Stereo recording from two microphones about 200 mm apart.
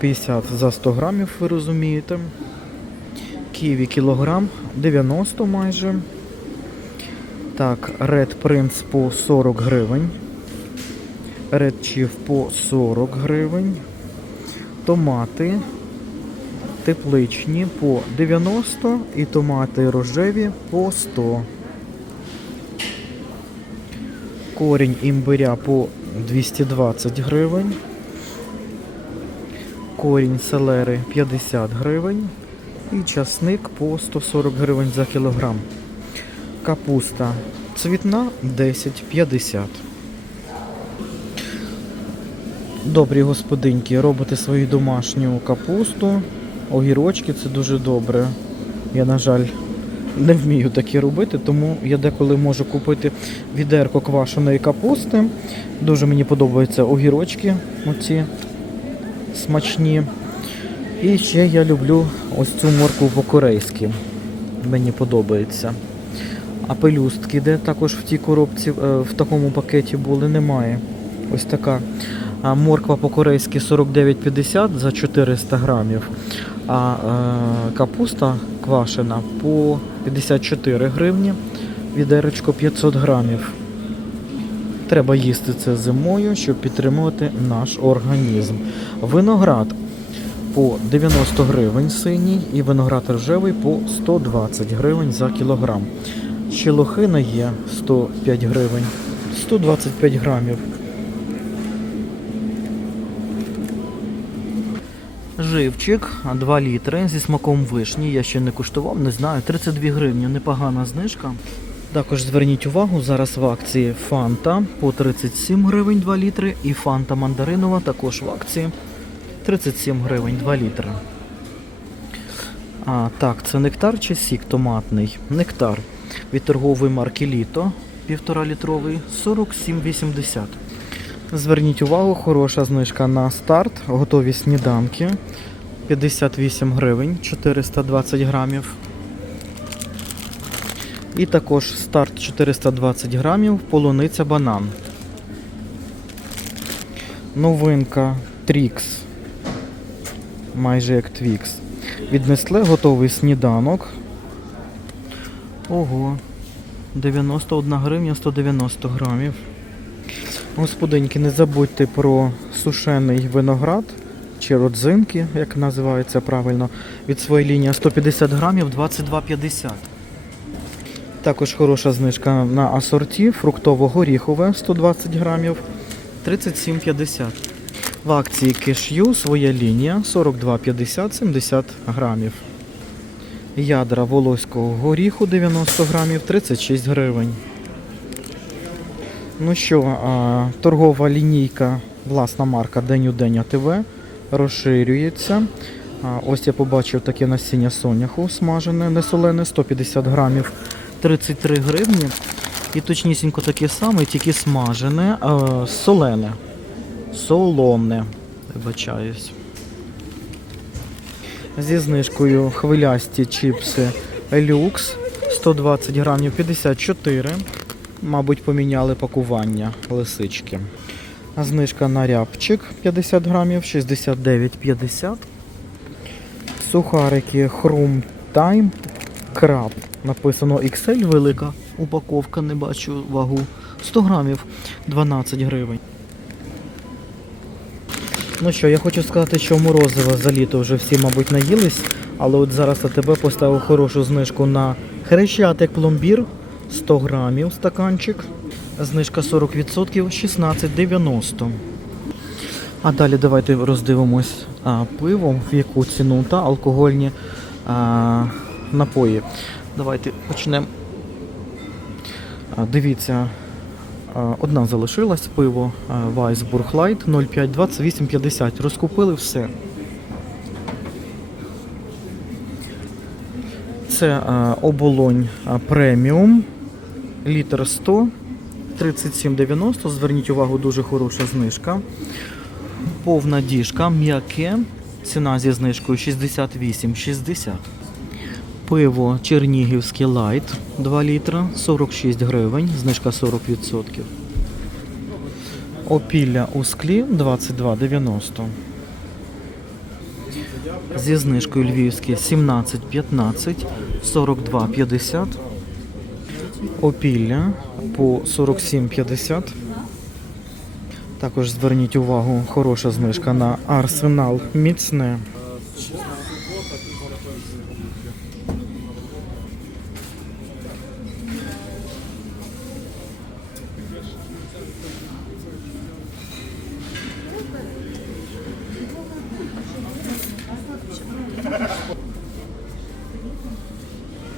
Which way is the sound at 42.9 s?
5° right (ahead or behind).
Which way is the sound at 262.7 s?
5° left (ahead or behind).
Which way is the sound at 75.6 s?
20° right (ahead or behind).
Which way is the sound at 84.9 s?
Centre (ahead or behind).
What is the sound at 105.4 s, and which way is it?
A man's voice, 10° left (ahead or behind).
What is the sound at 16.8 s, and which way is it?
Speech, 10° left (ahead or behind).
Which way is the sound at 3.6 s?
Centre (ahead or behind).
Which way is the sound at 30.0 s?
5° left (ahead or behind).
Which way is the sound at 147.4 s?
5° left (ahead or behind).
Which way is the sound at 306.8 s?
Centre (ahead or behind).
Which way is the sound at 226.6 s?
10° left (ahead or behind).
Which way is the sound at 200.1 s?
10° left (ahead or behind).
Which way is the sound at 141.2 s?
5° left (ahead or behind).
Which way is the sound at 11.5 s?
10° left (ahead or behind).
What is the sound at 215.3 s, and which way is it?
Speech, 10° left (ahead or behind).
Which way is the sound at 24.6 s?
Centre (ahead or behind).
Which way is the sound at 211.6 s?
5° left (ahead or behind).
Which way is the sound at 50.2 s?
5° left (ahead or behind).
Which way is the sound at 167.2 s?
Centre (ahead or behind).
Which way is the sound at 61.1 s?
15° left (ahead or behind).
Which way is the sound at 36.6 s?
10° left (ahead or behind).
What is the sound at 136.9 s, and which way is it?
Speech, 15° right (ahead or behind).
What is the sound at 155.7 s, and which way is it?
Speech, 5° left (ahead or behind).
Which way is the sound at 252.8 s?
20° right (ahead or behind).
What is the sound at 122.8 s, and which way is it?
Speech, centre (ahead or behind).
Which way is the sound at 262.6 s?
Centre (ahead or behind).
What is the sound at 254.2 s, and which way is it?
Speech, centre (ahead or behind).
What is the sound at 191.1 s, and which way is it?
Speech, 5° left (ahead or behind).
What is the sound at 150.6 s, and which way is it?
Speech, 5° left (ahead or behind).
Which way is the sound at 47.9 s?
5° right (ahead or behind).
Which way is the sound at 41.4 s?
Centre (ahead or behind).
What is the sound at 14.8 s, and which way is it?
Speech, 5° left (ahead or behind).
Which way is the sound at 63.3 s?
5° left (ahead or behind).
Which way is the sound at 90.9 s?
Centre (ahead or behind).